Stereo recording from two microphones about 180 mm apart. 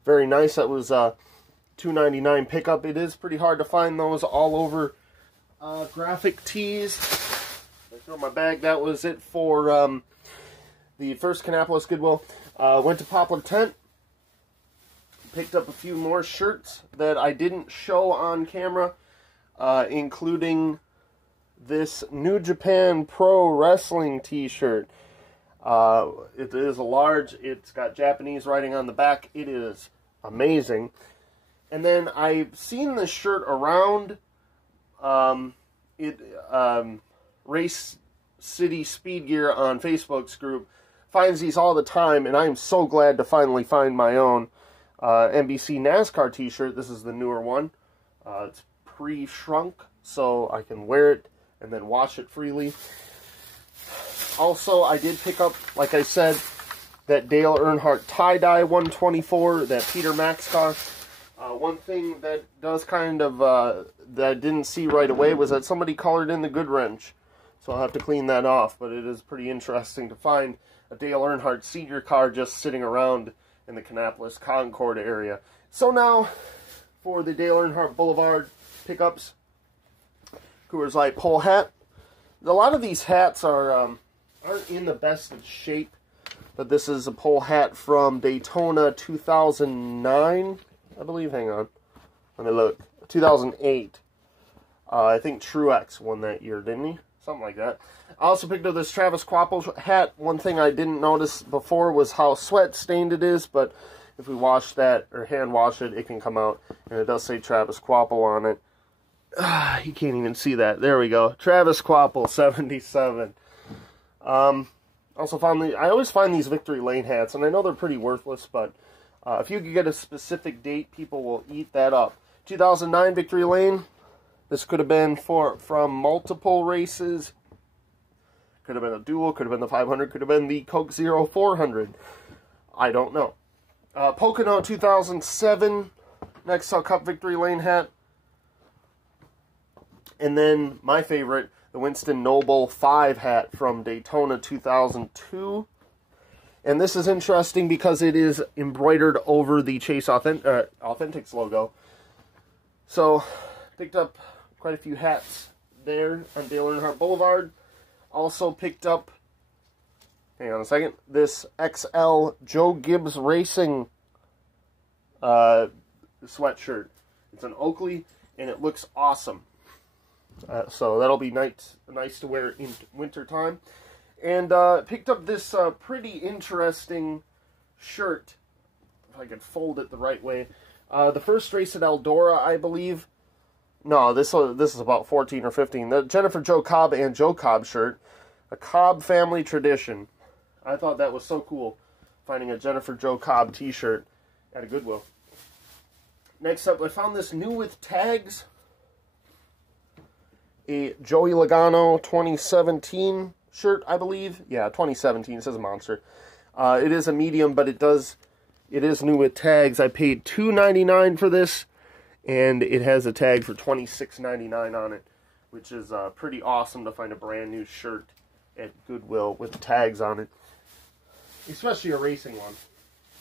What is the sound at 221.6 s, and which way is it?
Speech, 70° right (ahead or behind).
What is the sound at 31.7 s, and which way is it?
Speech, 25° right (ahead or behind).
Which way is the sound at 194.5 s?
45° right (ahead or behind).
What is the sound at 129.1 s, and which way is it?
Speech, centre (ahead or behind).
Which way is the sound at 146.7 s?
Centre (ahead or behind).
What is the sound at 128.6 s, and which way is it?
Speech, 10° right (ahead or behind).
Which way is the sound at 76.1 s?
45° right (ahead or behind).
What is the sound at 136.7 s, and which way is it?
Speech, 15° right (ahead or behind).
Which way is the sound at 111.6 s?
5° right (ahead or behind).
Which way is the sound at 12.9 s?
20° right (ahead or behind).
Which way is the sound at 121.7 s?
Centre (ahead or behind).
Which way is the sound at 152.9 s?
5° right (ahead or behind).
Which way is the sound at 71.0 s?
10° right (ahead or behind).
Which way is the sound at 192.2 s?
10° right (ahead or behind).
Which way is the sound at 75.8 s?
20° right (ahead or behind).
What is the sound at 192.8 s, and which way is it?
Speech, 5° right (ahead or behind).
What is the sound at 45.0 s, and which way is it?
Speech, 5° right (ahead or behind).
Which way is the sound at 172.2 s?
55° right (ahead or behind).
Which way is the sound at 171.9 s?
35° right (ahead or behind).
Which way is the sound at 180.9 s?
50° right (ahead or behind).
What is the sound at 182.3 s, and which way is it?
Speech, 20° right (ahead or behind).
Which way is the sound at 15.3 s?
25° right (ahead or behind).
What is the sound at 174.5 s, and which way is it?
Speech, 5° right (ahead or behind).